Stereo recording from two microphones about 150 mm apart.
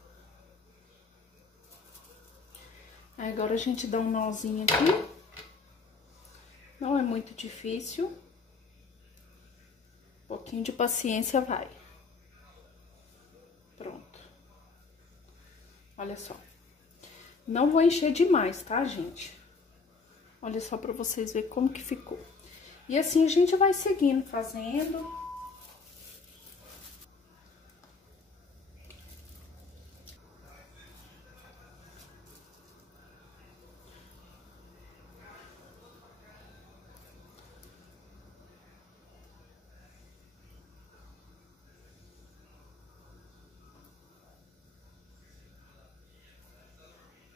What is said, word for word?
Aí agora a gente dá um nozinho aqui. Não é muito difícil. Um pouquinho de paciência vai. Pronto. Olha só. Não vou encher demais, tá, gente? Olha só pra vocês verem como que ficou. E assim a gente vai seguindo, fazendo.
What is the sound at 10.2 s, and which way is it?
A woman's voice, 50° left (ahead or behind).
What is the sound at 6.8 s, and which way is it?
Speech, 45° left (ahead or behind).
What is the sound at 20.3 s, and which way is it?
Speech, 50° left (ahead or behind).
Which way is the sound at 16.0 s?
45° left (ahead or behind).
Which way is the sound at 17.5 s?
50° left (ahead or behind).